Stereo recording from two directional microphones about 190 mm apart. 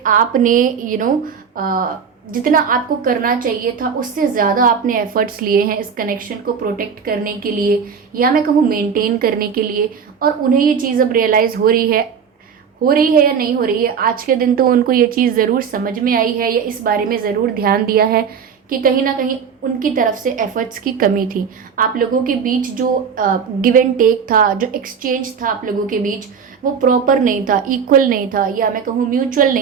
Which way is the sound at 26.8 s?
45° right (ahead or behind).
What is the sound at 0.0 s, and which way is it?
Speech, 45° right (ahead or behind).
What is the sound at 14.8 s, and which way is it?
A woman's voice, 50° right (ahead or behind).